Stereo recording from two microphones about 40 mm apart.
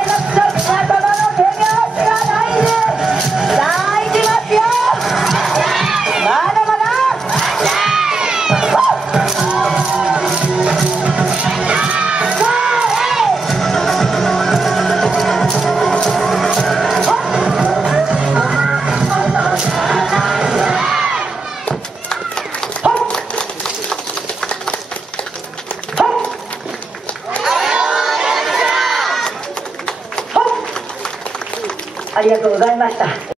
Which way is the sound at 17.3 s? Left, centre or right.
Centre.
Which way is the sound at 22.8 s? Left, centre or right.
Centre.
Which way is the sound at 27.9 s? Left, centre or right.
Centre.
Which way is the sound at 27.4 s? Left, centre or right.
Centre.